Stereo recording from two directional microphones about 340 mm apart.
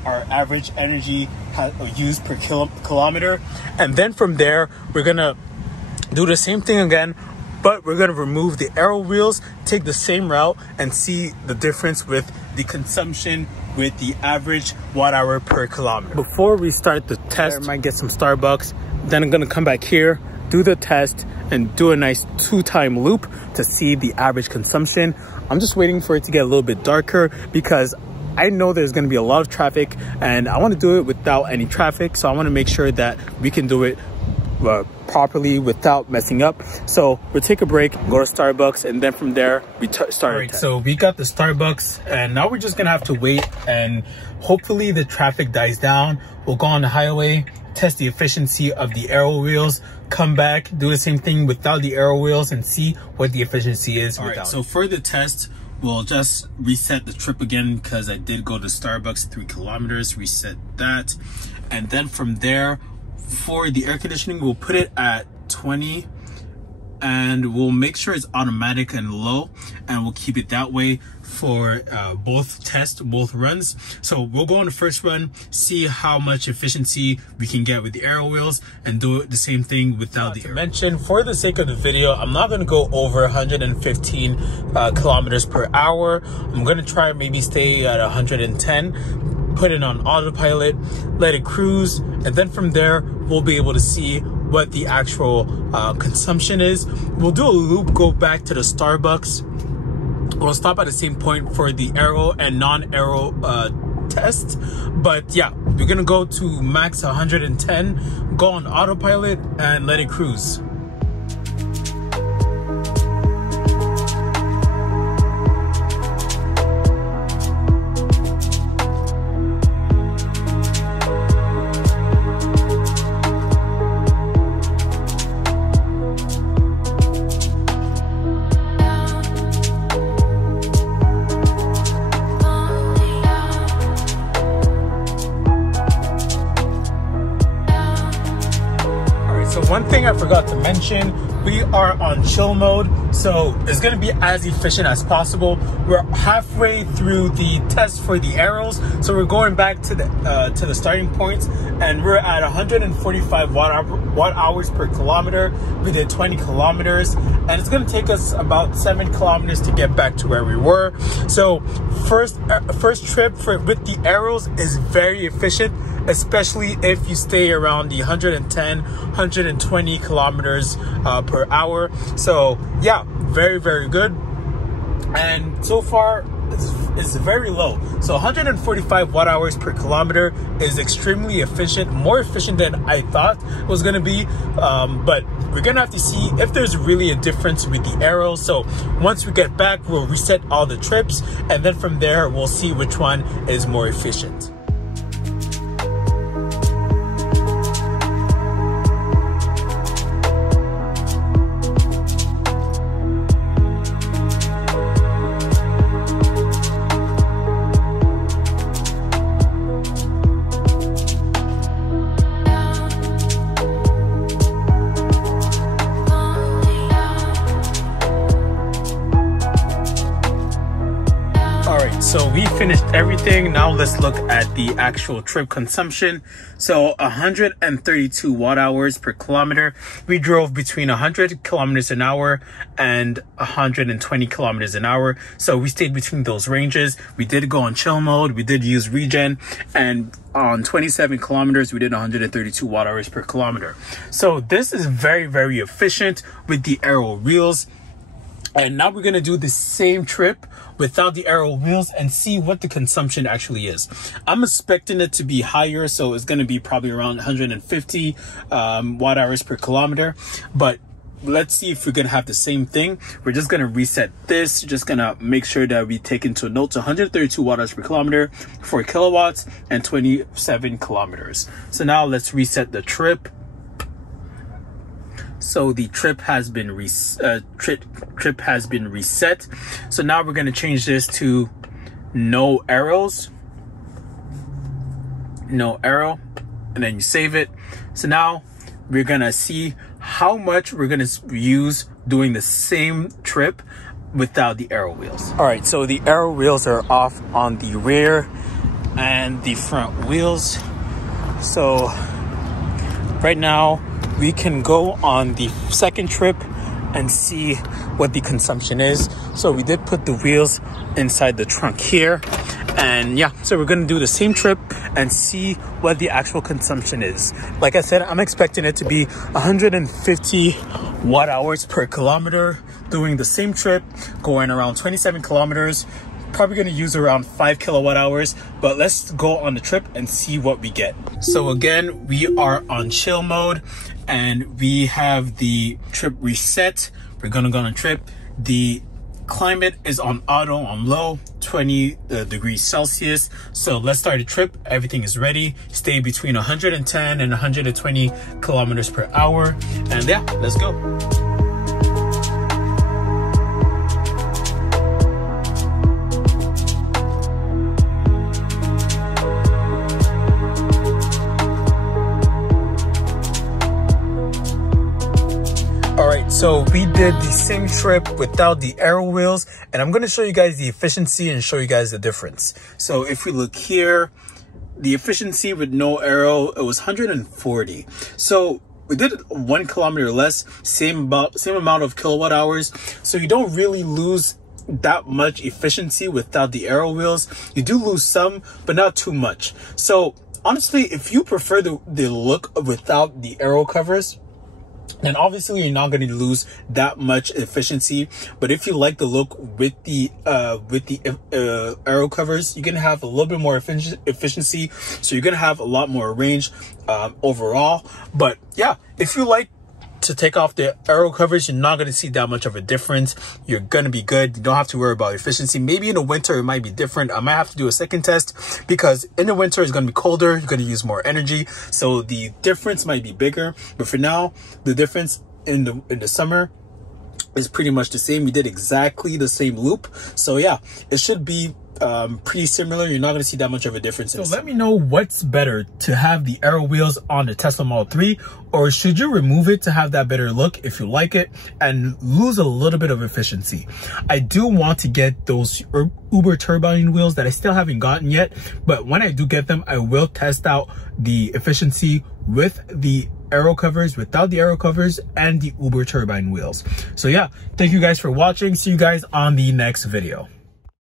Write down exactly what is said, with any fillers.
our average energy used per kilo kilometer. And then from there, we're gonna do the same thing again, but we're gonna remove the arrow wheels, take the same route, and see the difference with the consumption with the average watt hour per kilometer. Before we start the test, I might get some Starbucks. Then I'm gonna come back here, do the test, and do a nice two-time loop to see the average consumption. I'm just waiting for it to get a little bit darker because I know there's going to be a lot of traffic, and I want to do it without any traffic. So I want to make sure that we can do it uh, properly without messing up. So we'll take a break, go to Starbucks, and then from there we start. All right, so we got the Starbucks, and now we're just gonna have to wait, and hopefully the traffic dies down. We'll go on the highway, test the efficiency of the arrow wheels, come back, do the same thing without the arrow wheels, and see what the efficiency is. All right, so for the test, we'll just reset the trip again because I did go to Starbucks three kilometers, reset that. And then from there, for the air conditioning, we'll put it at twenty, and we'll make sure it's automatic and low, and we'll keep it that way for uh, both tests, both runs. So we'll go on the first run, see how much efficiency we can get with the arrow wheels, and do the same thing without the arrow. Mention, for the sake of the video, I'm not going to go over one hundred fifteen uh, kilometers per hour. I'm going to try maybe stay at one hundred ten, put it on autopilot, let it cruise, and then from there we'll be able to see what the actual uh, consumption is. We'll do a loop, go back to the Starbucks. We'll stop at the same point for the arrow and non-arrow uh, test. But yeah, we're gonna go to max one hundred ten, go on autopilot, and let it cruise. One thing I forgot to mention, we are on chill mode, so it's going to be as efficient as possible. We're halfway through the test for the arrows, so we're going back to the uh, to the starting points, and we're at one hundred forty-five watt, hour, watt hours per kilometer. We did twenty kilometers, and it's going to take us about seven kilometers to get back to where we were. So first uh, first trip for with the arrows is very efficient, especially if you stay around the one hundred ten, one hundred twenty kilometers uh, per hour. So yeah, very, very good. And so far, it's, it's very low. So one hundred forty-five watt hours per kilometer is extremely efficient, more efficient than I thought it was going to be. Um, but we're going to have to see if there's really a difference with the arrows. So once we get back, we'll reset all the trips, and then from there, we'll see which one is more efficient. So we finished everything. Now let's look at the actual trip consumption. So one hundred thirty-two watt hours per kilometer. We drove between one hundred kilometers an hour and one hundred twenty kilometers an hour. So we stayed between those ranges. We did go on chill mode. We did use regen, and on twenty-seven kilometers, we did one hundred thirty-two watt hours per kilometer. So this is very, very efficient with the arrow wheels. And now we're going to do the same trip without the aero wheels and see what the consumption actually is. I'm expecting it to be higher, so it's going to be probably around one hundred fifty um, watt hours per kilometer. But let's see if we're going to have the same thing. We're just going to reset this. Just going to make sure that we take into note one hundred thirty-two watt hours per kilometer, four kilowatts, and twenty-seven kilometers. So now let's reset the trip. So the trip has been re uh, trip trip has been reset. So now we're going to change this to no arrows, no arrow, and then you save it. So now we're going to see how much we're going to use doing the same trip without the aero wheels. All right, so the aero wheels are off on the rear and the front wheels. So right now we can go on the second trip and see what the consumption is. So we did put the wheels inside the trunk here, and yeah, so we're going to do the same trip and see what the actual consumption is. Like I said, I'm expecting it to be one hundred fifty watt hours per kilometer doing the same trip, going around twenty-seven kilometers. Probably going to use around five kilowatt hours, but let's go on the trip and see what we get. So again, we are on chill mode and we have the trip reset. We're going to go on a trip. The climate is on auto on low, twenty uh, degrees Celsius. So let's start the trip. Everything is ready. Stay between one hundred ten and one hundred twenty kilometers per hour. And yeah, let's go. So we did the same trip without the aero wheels, and I'm going to show you guys the efficiency and show you guys the difference. So if we look here, the efficiency with no aero, it was one hundred forty. So we did one kilometer less, same about same amount of kilowatt hours. So you don't really lose that much efficiency without the aero wheels. You do lose some, but not too much. So honestly, if you prefer the, the look without the aero covers, then obviously you're not going to lose that much efficiency. But if you like the look with the uh with the uh aero covers, you're gonna have a little bit more effic efficiency, so you're gonna have a lot more range um overall. But yeah, if you like to take off the aero covers, you're not going to see that much of a difference. You're going to be good. You don't have to worry about efficiency. Maybe in the winter it might be different. I might have to do a second test because in the winter it's going to be colder. You're going to use more energy, so the difference might be bigger. But for now, the difference in the in the summer is pretty much the same. We did exactly the same loop, so yeah, it should be um pretty similar. You're not going to see that much of a difference. So let me know what's better, to have the aero wheels on the Tesla Model three, or should you remove it to have that better look if you like it and lose a little bit of efficiency? I do want to get those Uber turbine wheels that I still haven't gotten yet, but when I do get them, I will test out the efficiency with the aero covers, without the aero covers, and the Uber turbine wheels. So yeah, thank you guys for watching. See you guys on the next video.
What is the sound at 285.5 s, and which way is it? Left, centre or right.
Speech, centre.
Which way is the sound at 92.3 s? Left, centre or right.
Centre.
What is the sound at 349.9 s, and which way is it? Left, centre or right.
Speech, centre.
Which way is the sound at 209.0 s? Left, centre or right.
Centre.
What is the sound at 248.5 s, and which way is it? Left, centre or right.
Speech, centre.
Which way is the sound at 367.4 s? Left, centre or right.
Centre.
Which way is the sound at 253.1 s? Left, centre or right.
Centre.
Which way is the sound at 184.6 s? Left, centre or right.
Centre.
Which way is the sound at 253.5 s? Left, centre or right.
Centre.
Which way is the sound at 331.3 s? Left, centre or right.
Centre.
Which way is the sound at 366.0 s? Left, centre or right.
Centre.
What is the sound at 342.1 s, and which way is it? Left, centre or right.
Speech, centre.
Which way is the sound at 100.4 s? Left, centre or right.
Centre.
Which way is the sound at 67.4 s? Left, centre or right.
Centre.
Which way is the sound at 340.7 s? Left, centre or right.
Centre.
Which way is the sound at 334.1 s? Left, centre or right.
Centre.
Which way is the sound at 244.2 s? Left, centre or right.
Centre.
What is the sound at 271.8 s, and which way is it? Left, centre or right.
Speech, centre.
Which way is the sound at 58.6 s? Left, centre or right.
Centre.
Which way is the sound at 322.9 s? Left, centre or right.
Centre.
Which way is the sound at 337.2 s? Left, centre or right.
Centre.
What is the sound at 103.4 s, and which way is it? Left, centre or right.
Speech, centre.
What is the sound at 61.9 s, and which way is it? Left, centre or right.
Speech, centre.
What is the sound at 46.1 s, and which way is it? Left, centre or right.
Speech, centre.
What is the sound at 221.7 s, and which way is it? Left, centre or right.
Music, centre.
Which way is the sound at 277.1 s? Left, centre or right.
Centre.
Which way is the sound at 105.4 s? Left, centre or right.
Centre.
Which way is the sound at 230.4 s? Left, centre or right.
Centre.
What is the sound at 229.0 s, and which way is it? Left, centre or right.
Speech, centre.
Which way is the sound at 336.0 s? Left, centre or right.
Centre.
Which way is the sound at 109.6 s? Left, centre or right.
Left.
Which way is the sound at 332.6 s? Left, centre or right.
Centre.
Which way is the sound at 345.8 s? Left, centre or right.
Centre.